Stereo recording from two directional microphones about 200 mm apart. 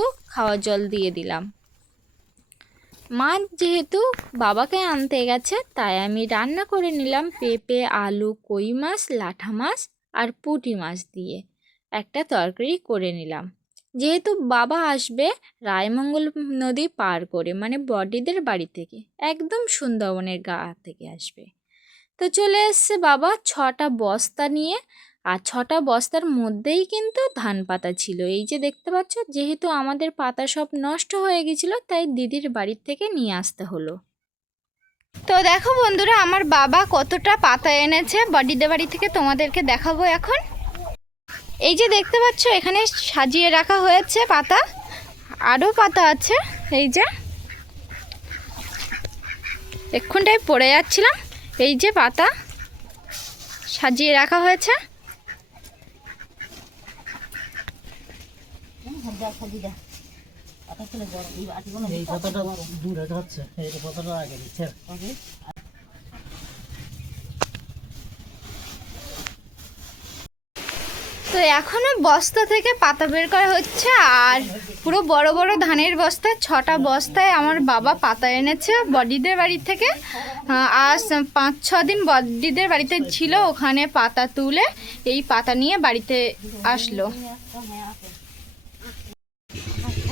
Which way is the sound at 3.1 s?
Centre (ahead or behind).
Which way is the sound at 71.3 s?
Centre (ahead or behind).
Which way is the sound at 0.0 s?
Centre (ahead or behind).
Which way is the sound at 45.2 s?
Centre (ahead or behind).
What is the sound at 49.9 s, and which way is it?
Speech, centre (ahead or behind).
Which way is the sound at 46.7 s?
15° right (ahead or behind).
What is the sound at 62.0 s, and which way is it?
Speech, 20° right (ahead or behind).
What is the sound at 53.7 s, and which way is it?
Speech, centre (ahead or behind).